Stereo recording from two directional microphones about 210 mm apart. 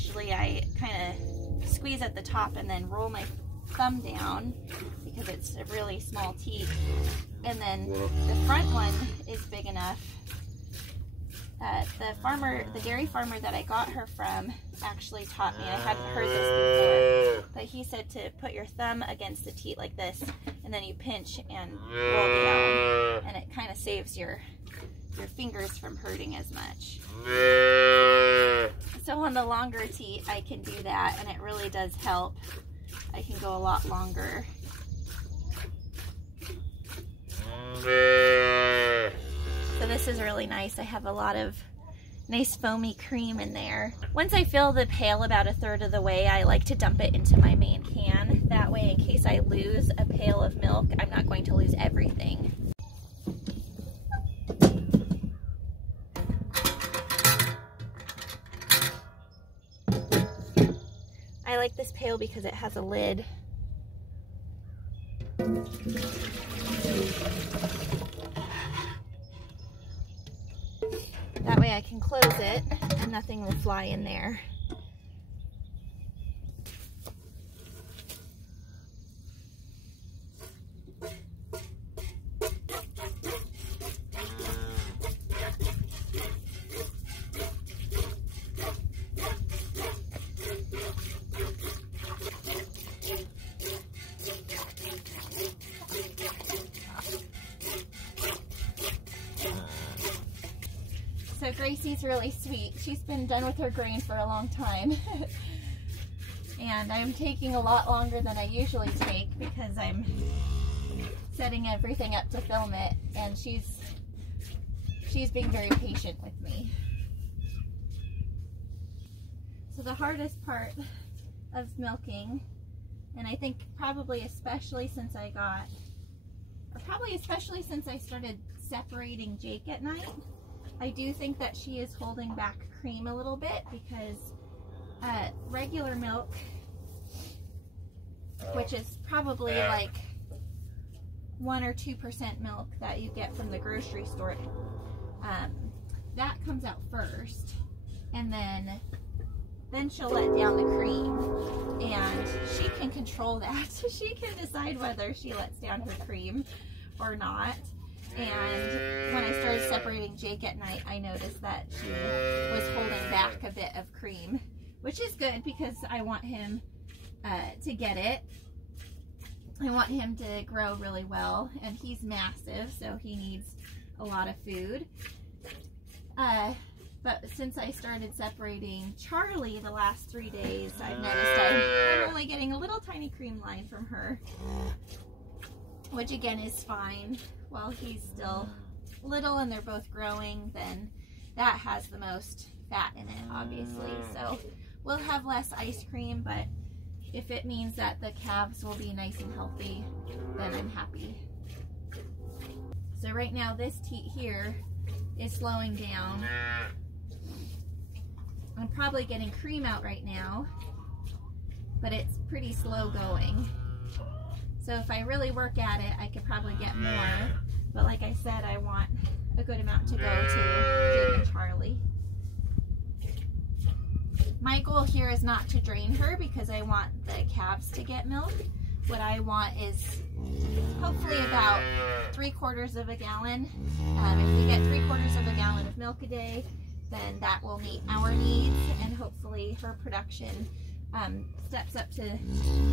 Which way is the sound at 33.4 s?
Centre (ahead or behind).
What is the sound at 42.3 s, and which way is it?
Speech, centre (ahead or behind).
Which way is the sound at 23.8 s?
5° left (ahead or behind).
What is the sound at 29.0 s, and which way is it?
Speech, 5° left (ahead or behind).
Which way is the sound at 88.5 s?
10° right (ahead or behind).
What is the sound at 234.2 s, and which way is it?
Speech, 25° left (ahead or behind).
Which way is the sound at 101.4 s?
25° right (ahead or behind).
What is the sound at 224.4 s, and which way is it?
A woman's voice, 20° right (ahead or behind).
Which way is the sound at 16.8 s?
15° right (ahead or behind).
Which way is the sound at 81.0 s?
10° right (ahead or behind).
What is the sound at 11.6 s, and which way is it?
Speech, centre (ahead or behind).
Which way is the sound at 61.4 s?
10° left (ahead or behind).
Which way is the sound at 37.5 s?
5° right (ahead or behind).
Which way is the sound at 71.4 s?
10° left (ahead or behind).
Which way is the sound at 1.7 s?
Centre (ahead or behind).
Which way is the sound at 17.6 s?
Centre (ahead or behind).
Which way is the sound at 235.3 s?
20° right (ahead or behind).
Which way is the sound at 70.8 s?
10° left (ahead or behind).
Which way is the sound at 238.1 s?
20° left (ahead or behind).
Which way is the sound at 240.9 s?
20° right (ahead or behind).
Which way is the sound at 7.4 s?
Centre (ahead or behind).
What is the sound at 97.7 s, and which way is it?
Sawing, 15° left (ahead or behind).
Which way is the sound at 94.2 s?
15° left (ahead or behind).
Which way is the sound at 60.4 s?
20° right (ahead or behind).